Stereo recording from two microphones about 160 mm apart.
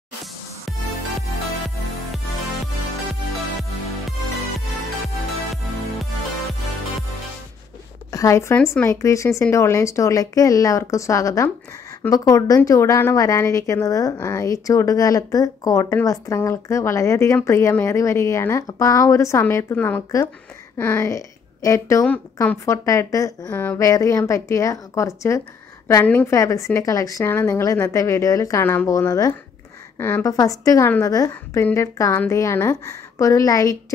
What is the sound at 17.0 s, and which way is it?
A woman's voice, 20° left (ahead or behind).